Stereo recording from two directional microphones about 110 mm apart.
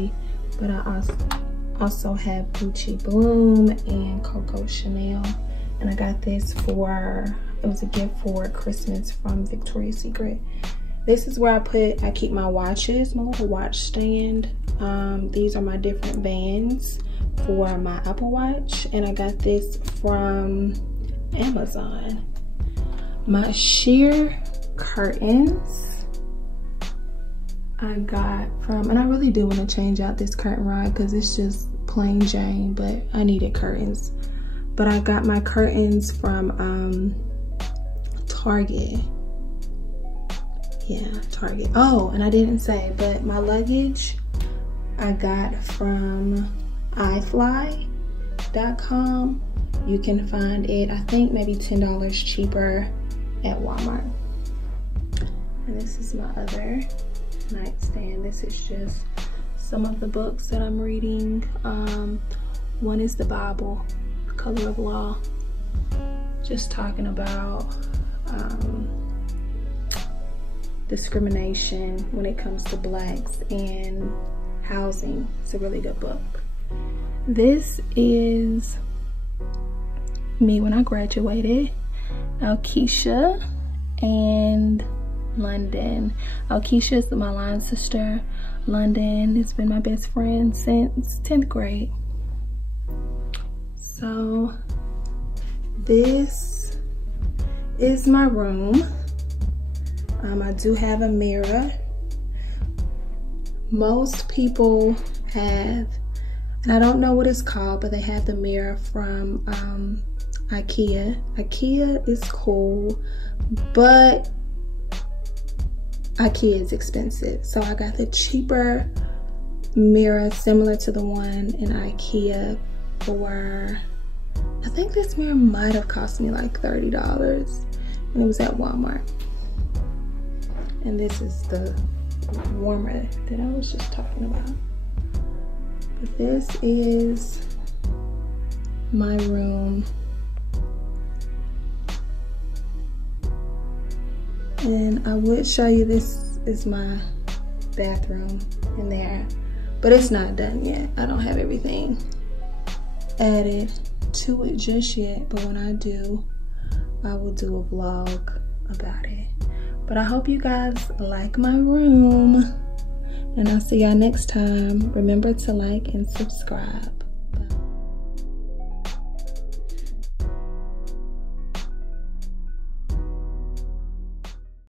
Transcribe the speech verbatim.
but I also have Gucci Bloom and Coco Chanel. And I got this for, it was a gift for Christmas from Victoria's Secret. This is where I put, I keep my watches, my little watch stand. Um, these are my different bands for my Apple Watch. And I got this from Amazon. My sheer curtains I got from, and I really do want to change out this curtain rod because it's just plain Jane, but I needed curtains. But I got my curtains from um, Target. Yeah, Target. Oh, and I didn't say, but my luggage I got from i fly dot com. You can find it, I think maybe ten dollars cheaper at Walmart. And this is my other nightstand. This is just some of the books that I'm reading. Um, one is the Bible, Color of Law, just talking about um, discrimination when it comes to blacks and housing. It's a really good book. This is me when I graduated, Alkeisha and London. Alkeisha is my line sister. London has been my best friend since tenth grade. So this is my room. Um, I do have a mirror. Most people have, and I don't know what it's called, but they have the mirror from um, IKEA. IKEA is cool, but IKEA is expensive. So I got the cheaper mirror similar to the one in IKEA for, I think this mirror might have cost me like thirty dollars, and it was at Walmart. And this is the warmer that I was just talking about. But this is my room. And I would show you, this is my bathroom in there, but it's not done yet. I don't have everything added to it just yet, but when I do, I will do a vlog about it. But I hope you guys like my room, and I'll see y'all next time. Remember to like and subscribe.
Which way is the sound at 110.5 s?
35° left (ahead or behind).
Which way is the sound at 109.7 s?
30° left (ahead or behind).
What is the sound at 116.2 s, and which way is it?
Speech, 35° left (ahead or behind).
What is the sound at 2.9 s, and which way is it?
Speech, centre (ahead or behind).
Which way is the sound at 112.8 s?
Centre (ahead or behind).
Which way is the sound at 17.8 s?
45° left (ahead or behind).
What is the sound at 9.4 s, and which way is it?
Speech, 25° left (ahead or behind).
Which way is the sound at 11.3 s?
30° left (ahead or behind).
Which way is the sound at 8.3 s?
Centre (ahead or behind).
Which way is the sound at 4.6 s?
35° left (ahead or behind).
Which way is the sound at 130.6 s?
35° left (ahead or behind).